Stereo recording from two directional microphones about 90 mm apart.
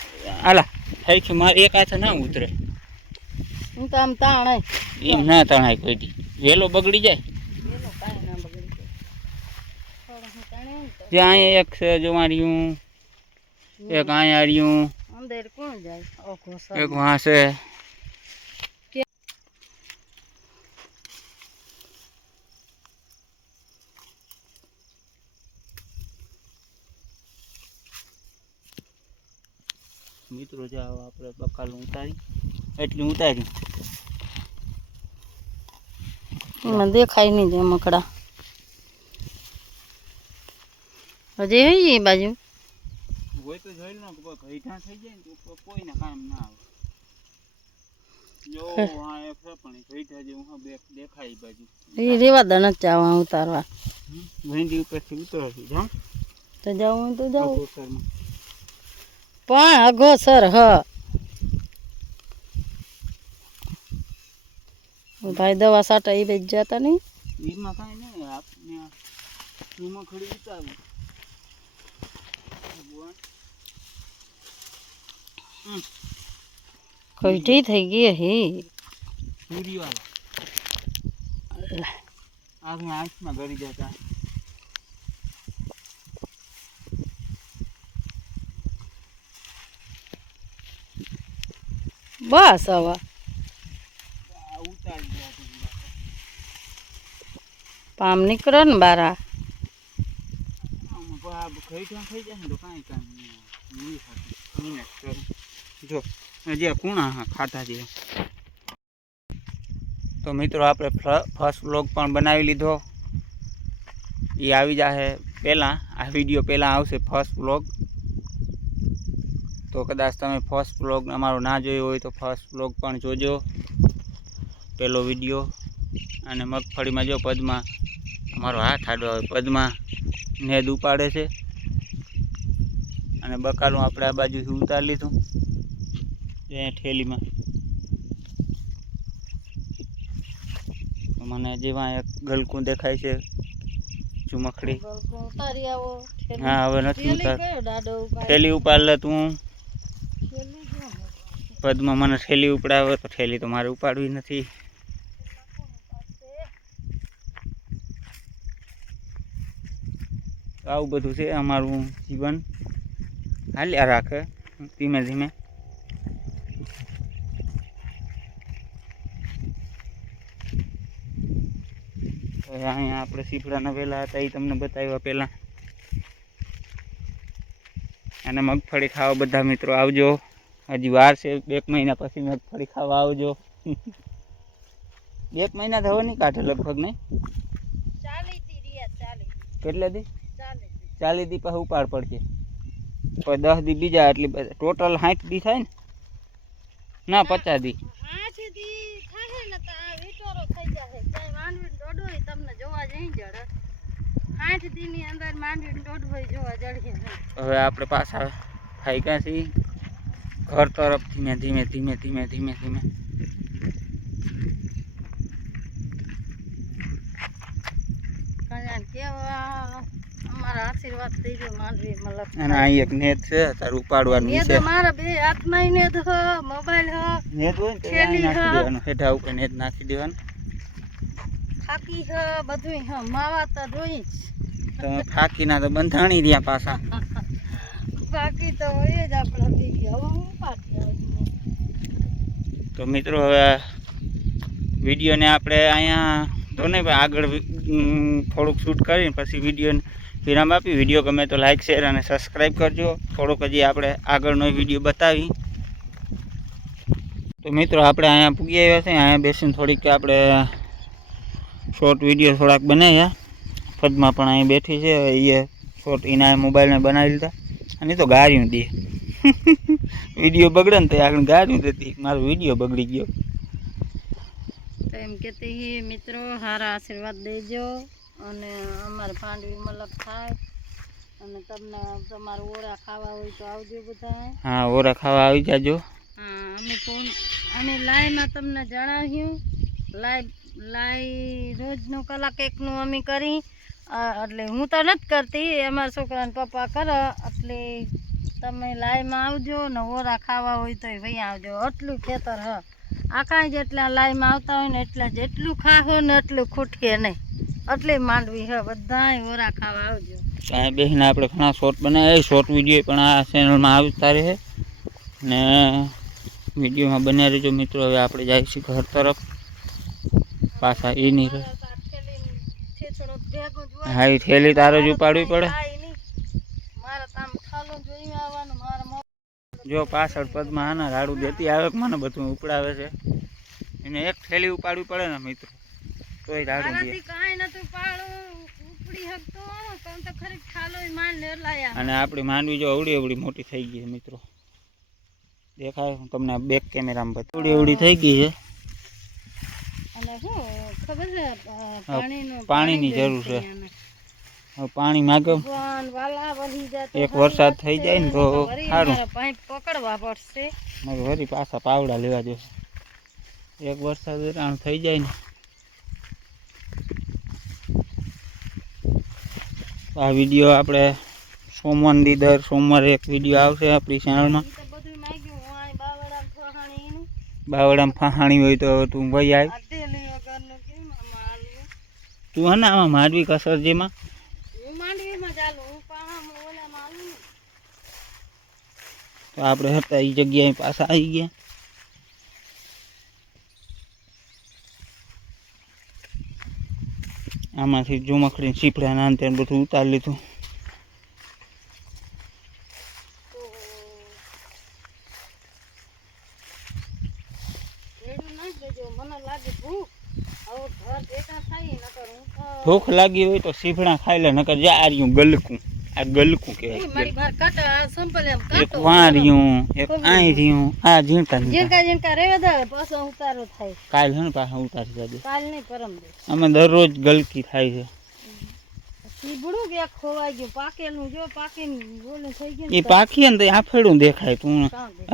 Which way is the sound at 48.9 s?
20° left (ahead or behind).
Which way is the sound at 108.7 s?
15° left (ahead or behind).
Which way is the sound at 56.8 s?
80° right.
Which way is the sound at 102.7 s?
10° left (ahead or behind).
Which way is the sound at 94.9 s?
5° right (ahead or behind).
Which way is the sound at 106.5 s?
10° left (ahead or behind).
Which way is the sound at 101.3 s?
5° right (ahead or behind).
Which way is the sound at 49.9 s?
5° left (ahead or behind).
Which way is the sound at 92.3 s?
25° right (ahead or behind).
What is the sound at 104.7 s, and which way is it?
Speech, 5° right (ahead or behind).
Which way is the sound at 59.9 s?
90° right.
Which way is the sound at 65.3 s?
55° right (ahead or behind).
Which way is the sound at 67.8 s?
5° right (ahead or behind).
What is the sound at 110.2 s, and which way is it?
Speech, 15° right (ahead or behind).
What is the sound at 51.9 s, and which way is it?
Speech, 50° right (ahead or behind).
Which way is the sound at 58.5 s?
10° right (ahead or behind).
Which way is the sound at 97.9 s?
20° right (ahead or behind).